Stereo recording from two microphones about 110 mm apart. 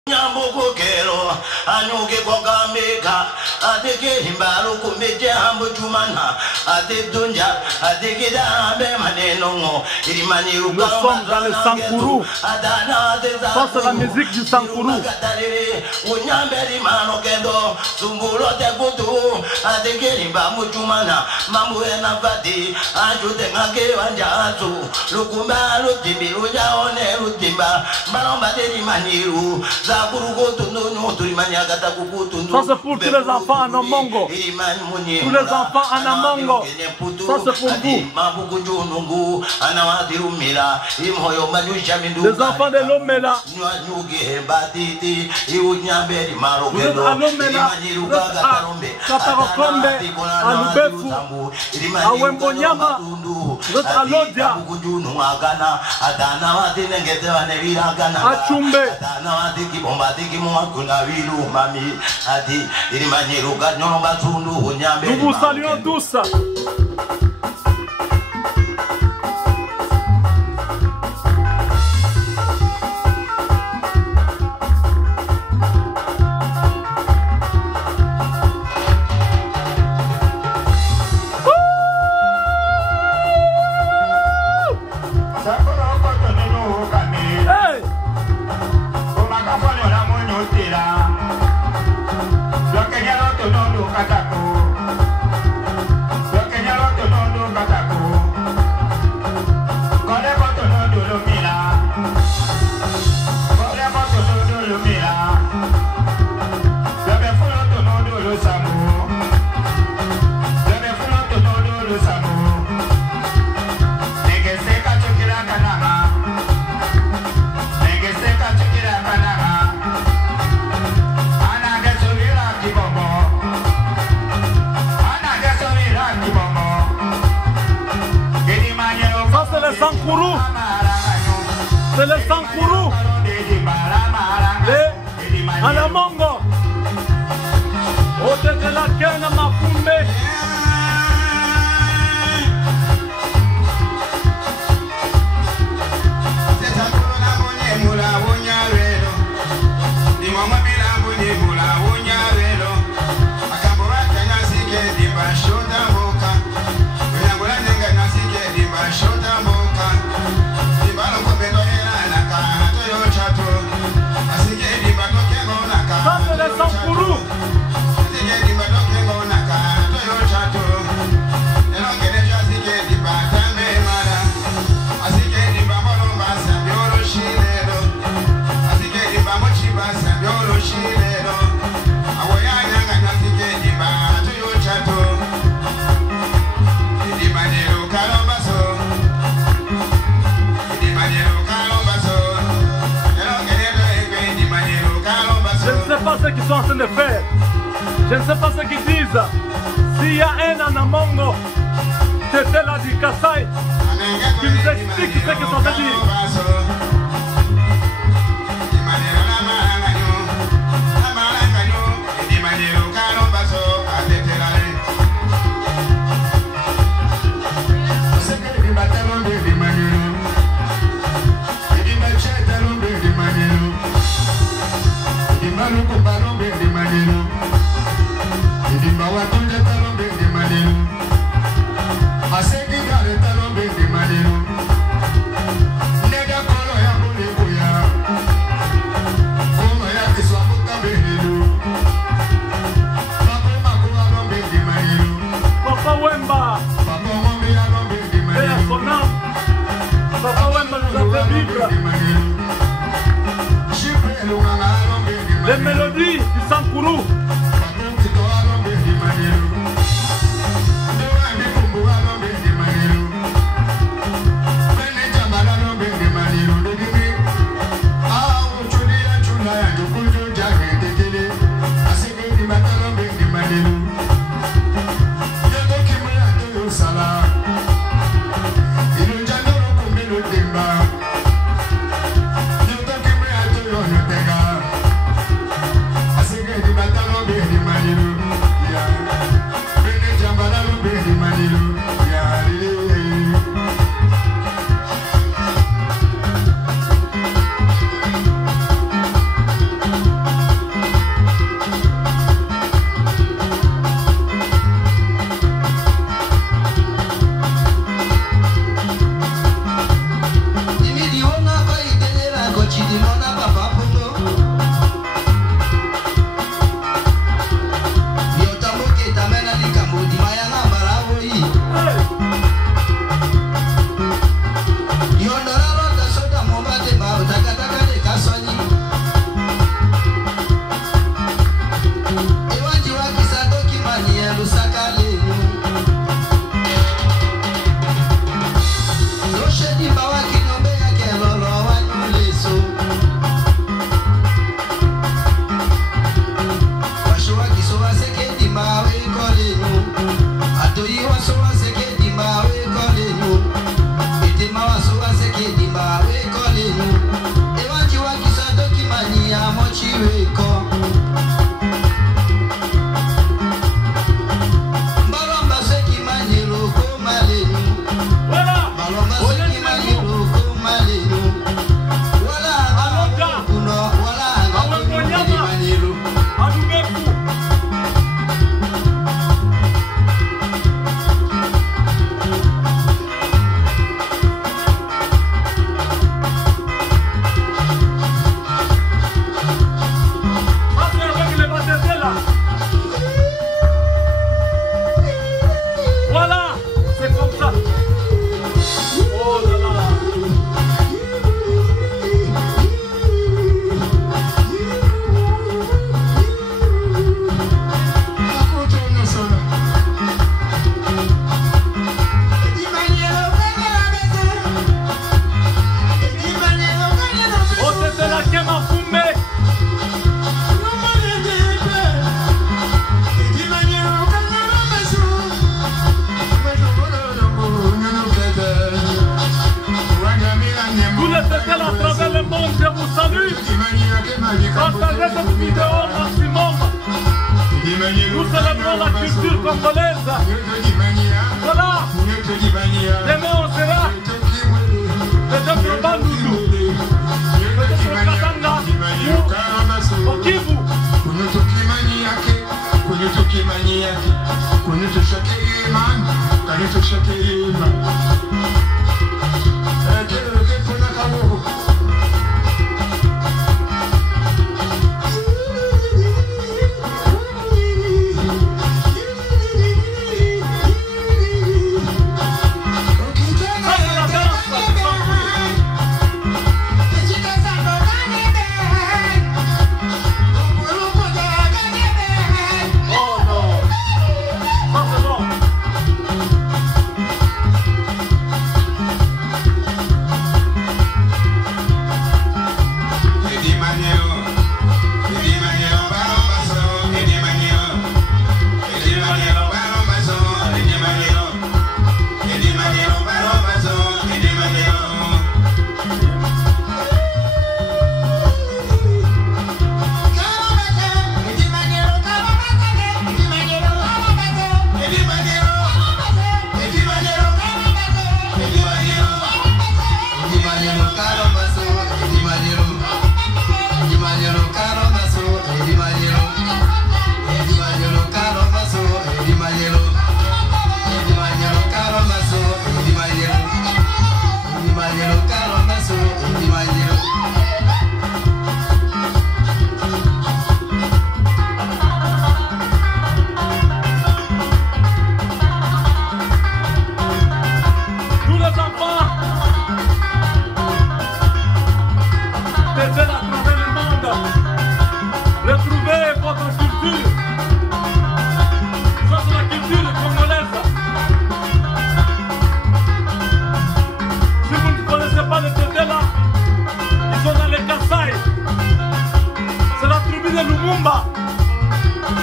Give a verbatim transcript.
Nyambuko kero anuge kokameka adeke himbaro kumete hambo tumana adedunja adekida be manenongo irimani ruka. Nous sommes dans le Sankourou. Ça c'est la musique du Sankourou. Unyamberi mano kendo sumbulo te kutu adeke himbamu tumana mamuena vadi ajude ngake wanjazu lukumba lutimbi lujaone lutimba malomba de maniru. Ça c'est pour tous les enfants en Amongo. Tous les enfants en Amongo. Ça c'est pour vous. Les enfants de Lomela. Vous êtes à Lomela. Vous êtes à Katarokombe, à Lubefu, à Wembonyama. Vous êtes à Lodia, à Chumbe. Nous vous saluons tous. Sankourou, c'est le Sankourou, les Anamongo, au de la Kena Mafumbe. Sankourou. Je ne sais pas ce qu'ils sont en train de faire. Je ne sais pas ce qu'ils disent. S'il y a un Anamongo, c'était là du Kassai, qui nous explique ce qu'ils sont en train de dire. Papa Wemba, et à son âme, Papa Wemba nous a fait vivre les mélodies du Sankourou. Partagez cette vidéo au maximum. Nous célébrons la culture congolaise. Voilà. Demain on sera peut-être Bandundu, peut-être Katanga, ou Kivu.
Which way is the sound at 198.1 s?
5° right (ahead or behind).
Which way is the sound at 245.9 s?
5° right (ahead or behind).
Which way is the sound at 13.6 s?
5° right (ahead or behind).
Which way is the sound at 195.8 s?
10° right (ahead or behind).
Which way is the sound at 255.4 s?
10° right (ahead or behind).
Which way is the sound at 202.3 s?
10° right (ahead or behind).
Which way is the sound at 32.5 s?
5° right (ahead or behind).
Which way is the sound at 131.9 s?
20° right (ahead or behind).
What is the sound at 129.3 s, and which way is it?
Music, 20° right (ahead or behind).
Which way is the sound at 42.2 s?
10° right (ahead or behind).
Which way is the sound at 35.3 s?
5° right (ahead or behind).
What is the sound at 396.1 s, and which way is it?
Music, centre (ahead or behind).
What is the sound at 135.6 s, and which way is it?
Music, 10° right (ahead or behind).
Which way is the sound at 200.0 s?
5° right (ahead or behind).